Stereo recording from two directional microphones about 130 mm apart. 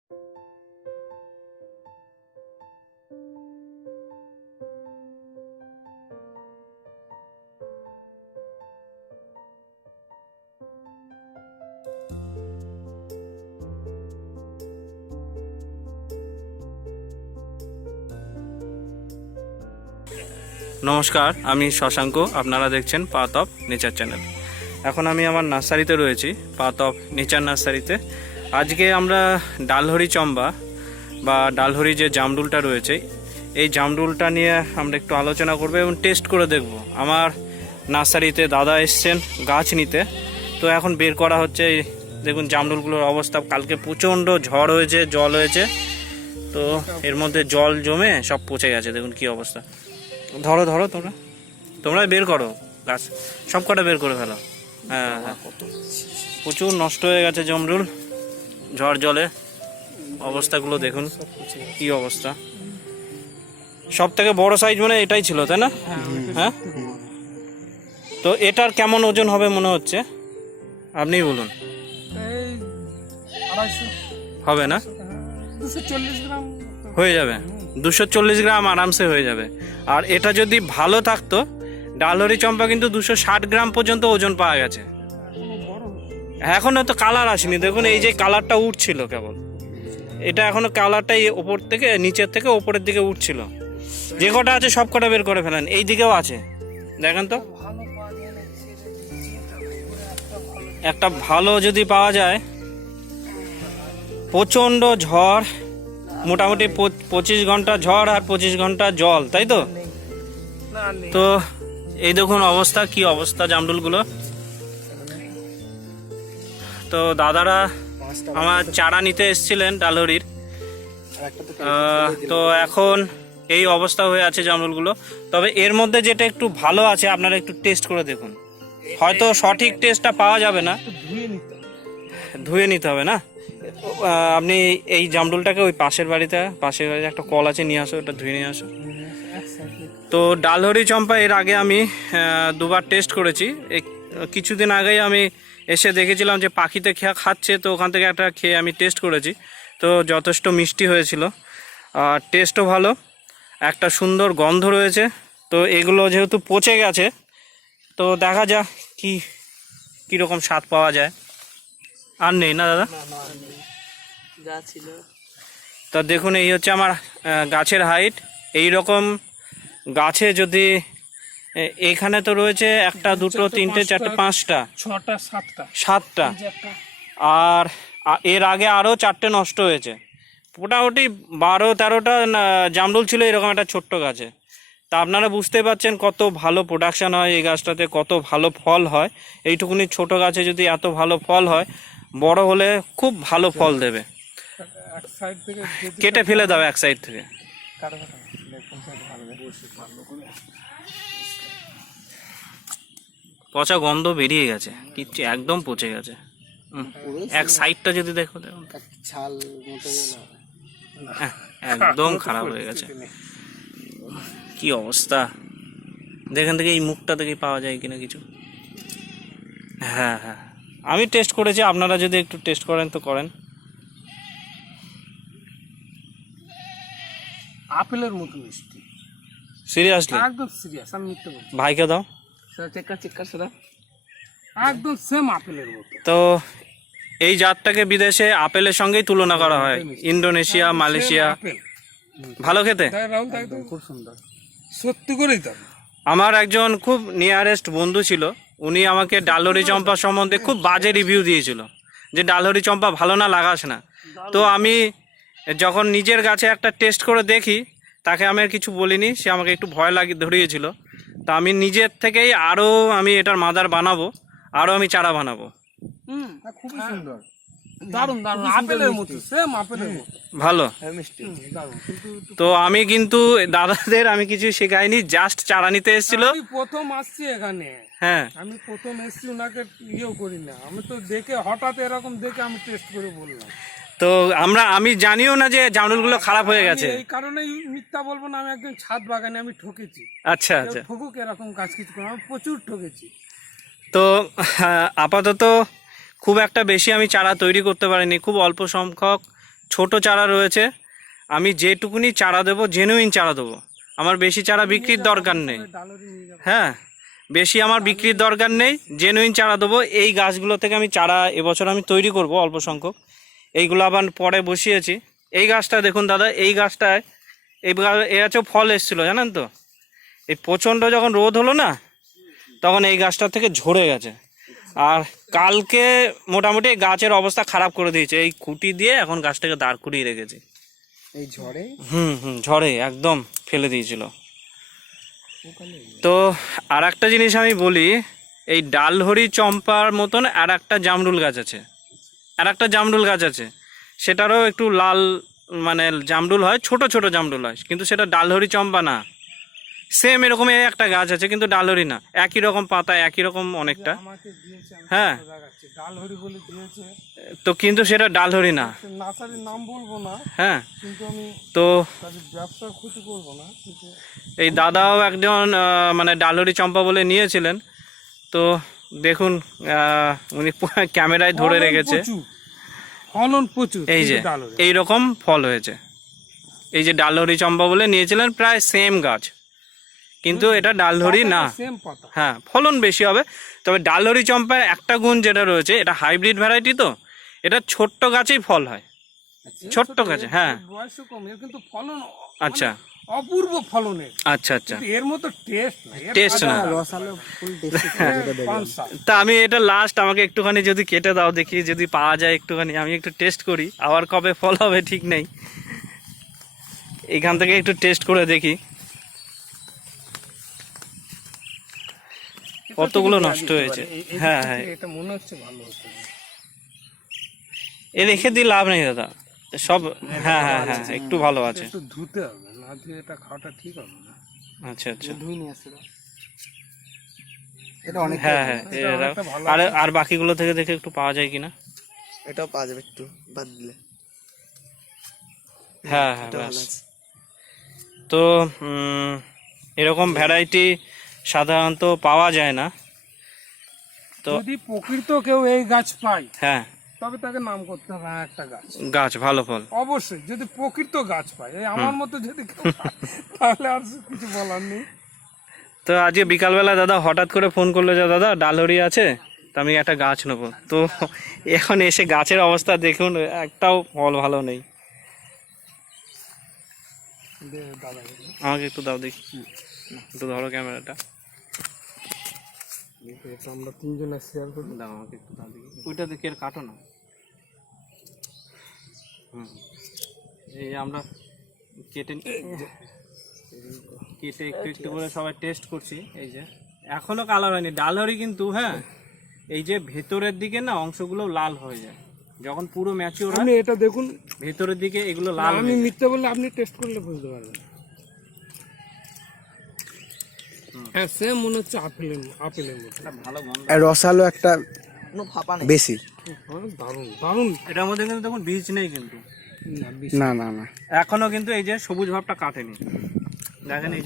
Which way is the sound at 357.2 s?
5° right (ahead or behind).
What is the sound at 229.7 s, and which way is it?
Speech, 15° right (ahead or behind).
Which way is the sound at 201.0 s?
55° right (ahead or behind).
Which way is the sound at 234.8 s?
40° right (ahead or behind).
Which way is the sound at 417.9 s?
5° right (ahead or behind).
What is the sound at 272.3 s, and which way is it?
Speech, 5° right (ahead or behind).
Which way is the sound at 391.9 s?
5° right (ahead or behind).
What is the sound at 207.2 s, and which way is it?
Speech, 5° right (ahead or behind).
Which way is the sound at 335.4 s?
Centre (ahead or behind).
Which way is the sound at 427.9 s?
15° right (ahead or behind).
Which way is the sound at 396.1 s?
5° right (ahead or behind).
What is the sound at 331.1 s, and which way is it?
Speech, 45° left (ahead or behind).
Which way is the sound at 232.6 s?
50° right (ahead or behind).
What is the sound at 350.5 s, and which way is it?
Speech, centre (ahead or behind).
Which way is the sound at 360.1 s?
5° right (ahead or behind).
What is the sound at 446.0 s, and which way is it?
Speech, 35° right (ahead or behind).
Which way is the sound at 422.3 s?
35° right (ahead or behind).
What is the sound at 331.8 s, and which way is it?
Speech, 15° right (ahead or behind).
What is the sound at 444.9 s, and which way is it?
Speech, 65° right (ahead or behind).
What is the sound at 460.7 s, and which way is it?
Speech, 15° right (ahead or behind).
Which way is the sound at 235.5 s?
20° right (ahead or behind).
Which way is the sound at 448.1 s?
30° right (ahead or behind).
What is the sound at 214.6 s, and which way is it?
A man's voice, 15° right (ahead or behind).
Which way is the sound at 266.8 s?
20° right (ahead or behind).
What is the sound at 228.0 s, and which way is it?
A man's voice, 30° right (ahead or behind).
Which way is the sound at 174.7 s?
50° right (ahead or behind).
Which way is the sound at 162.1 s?
10° right (ahead or behind).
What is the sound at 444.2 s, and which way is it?
Speech, 5° right (ahead or behind).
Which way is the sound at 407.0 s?
10° right (ahead or behind).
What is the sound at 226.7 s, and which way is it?
Sheep, 90° right.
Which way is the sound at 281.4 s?
35° right (ahead or behind).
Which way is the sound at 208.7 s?
40° right (ahead or behind).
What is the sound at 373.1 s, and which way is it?
Speech, centre (ahead or behind).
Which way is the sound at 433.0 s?
90° right.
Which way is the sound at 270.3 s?
10° right (ahead or behind).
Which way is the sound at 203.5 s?
5° right (ahead or behind).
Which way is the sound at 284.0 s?
5° left (ahead or behind).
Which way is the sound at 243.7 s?
25° right (ahead or behind).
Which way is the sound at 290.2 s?
5° right (ahead or behind).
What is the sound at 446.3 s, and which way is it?
Speech, 5° right (ahead or behind).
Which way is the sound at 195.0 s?
45° right (ahead or behind).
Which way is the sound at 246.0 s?
10° right (ahead or behind).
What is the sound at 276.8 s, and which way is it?
Speech, 50° right (ahead or behind).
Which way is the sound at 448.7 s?
Centre (ahead or behind).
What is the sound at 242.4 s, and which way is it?
Speech, centre (ahead or behind).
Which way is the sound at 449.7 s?
40° right (ahead or behind).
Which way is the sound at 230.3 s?
50° right (ahead or behind).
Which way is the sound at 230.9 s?
30° right (ahead or behind).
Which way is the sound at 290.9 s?
25° right (ahead or behind).